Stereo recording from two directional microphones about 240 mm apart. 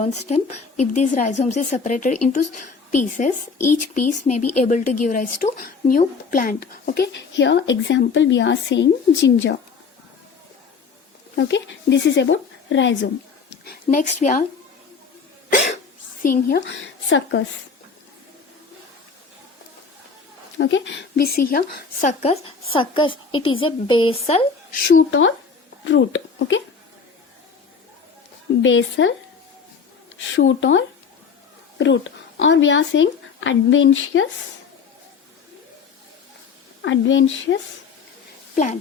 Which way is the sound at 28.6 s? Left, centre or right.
Left.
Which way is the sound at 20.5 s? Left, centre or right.
Left.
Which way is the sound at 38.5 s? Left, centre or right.
Left.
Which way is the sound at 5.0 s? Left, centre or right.
Left.